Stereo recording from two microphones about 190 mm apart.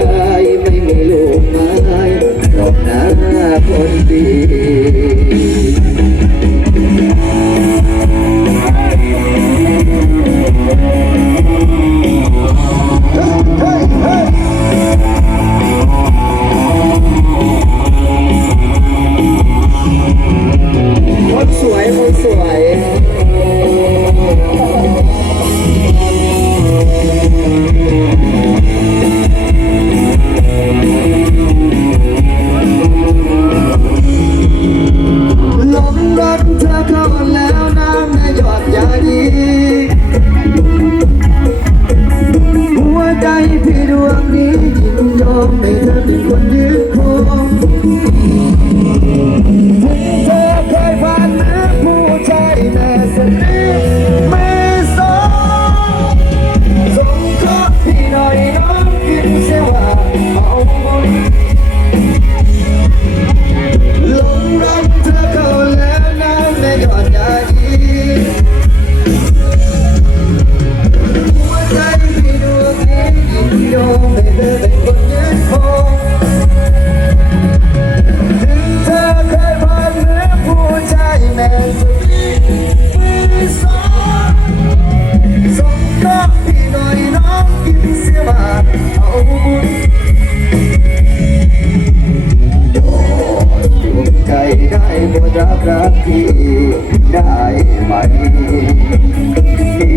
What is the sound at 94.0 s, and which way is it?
Music, 15° left (ahead or behind).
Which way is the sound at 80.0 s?
15° left (ahead or behind).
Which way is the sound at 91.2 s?
Centre (ahead or behind).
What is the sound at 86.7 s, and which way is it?
Music, 20° right (ahead or behind).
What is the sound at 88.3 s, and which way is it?
Music, centre (ahead or behind).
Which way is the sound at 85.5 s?
10° right (ahead or behind).